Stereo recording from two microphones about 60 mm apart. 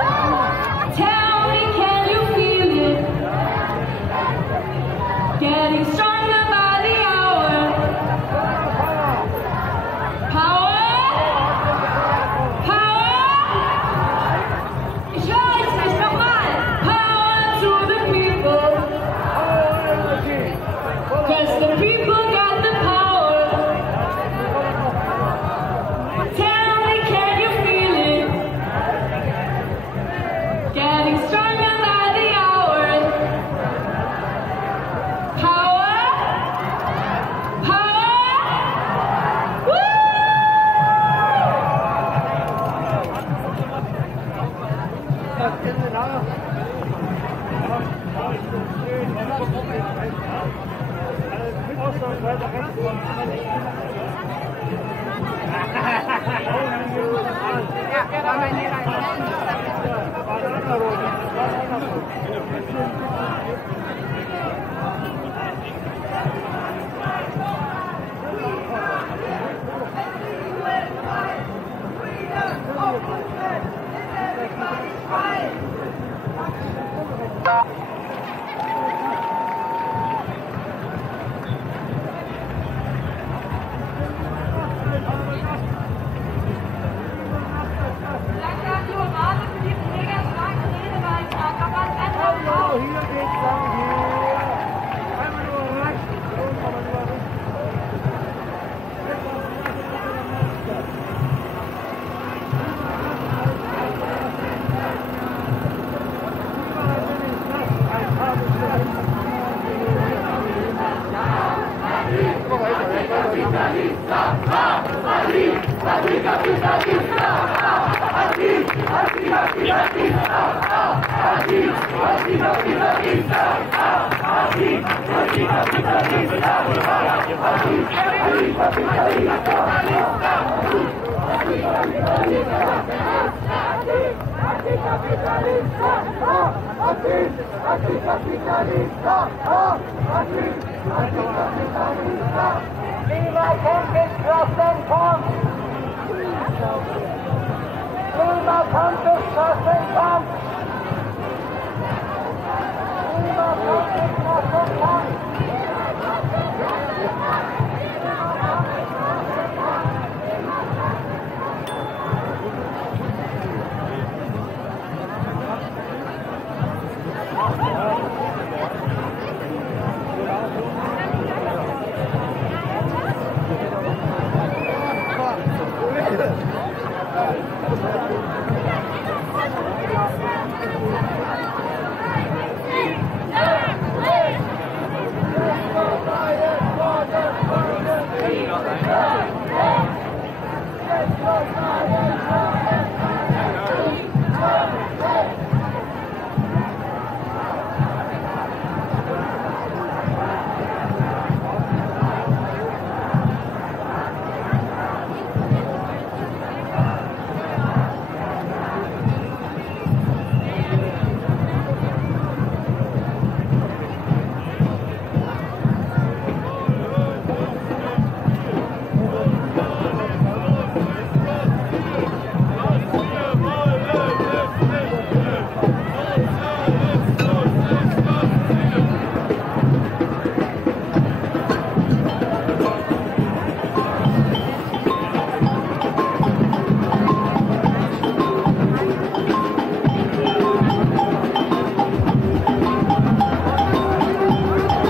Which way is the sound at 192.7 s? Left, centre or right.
Right.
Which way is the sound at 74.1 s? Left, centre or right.
Centre.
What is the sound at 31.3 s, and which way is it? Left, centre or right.
Music, right.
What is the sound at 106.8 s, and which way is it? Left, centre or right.
Vehicle, right.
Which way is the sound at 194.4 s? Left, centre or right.
Right.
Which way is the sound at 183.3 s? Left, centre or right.
Right.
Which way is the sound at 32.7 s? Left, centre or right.
Right.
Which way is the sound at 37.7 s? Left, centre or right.
Right.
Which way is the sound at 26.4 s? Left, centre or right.
Right.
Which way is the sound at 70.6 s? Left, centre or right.
Centre.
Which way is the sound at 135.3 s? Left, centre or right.
Right.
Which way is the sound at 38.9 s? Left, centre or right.
Centre.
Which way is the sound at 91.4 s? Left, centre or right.
Centre.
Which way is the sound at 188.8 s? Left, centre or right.
Right.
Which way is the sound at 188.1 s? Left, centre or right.
Right.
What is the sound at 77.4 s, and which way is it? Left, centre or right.
Vehicle, right.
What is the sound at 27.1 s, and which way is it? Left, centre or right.
Music, right.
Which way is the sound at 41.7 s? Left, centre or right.
Centre.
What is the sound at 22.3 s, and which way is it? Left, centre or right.
Music, right.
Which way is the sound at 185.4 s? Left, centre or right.
Right.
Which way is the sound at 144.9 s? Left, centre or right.
Right.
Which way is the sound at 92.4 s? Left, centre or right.
Right.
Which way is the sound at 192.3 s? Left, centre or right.
Right.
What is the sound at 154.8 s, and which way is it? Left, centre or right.
Run, right.